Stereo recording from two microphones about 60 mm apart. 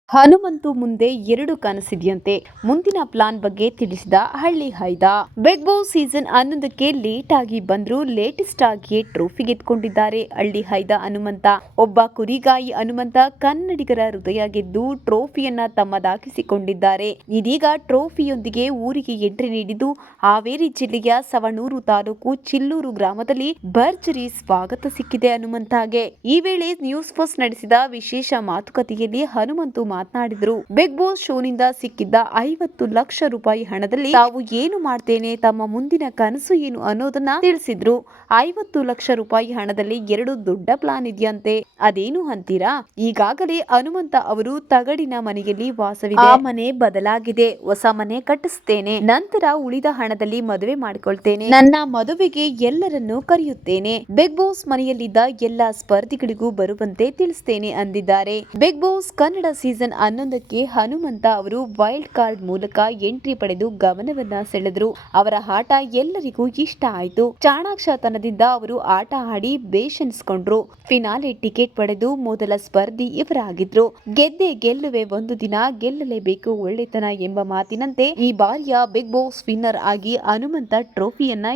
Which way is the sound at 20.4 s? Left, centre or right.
Right.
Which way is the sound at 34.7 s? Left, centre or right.
Right.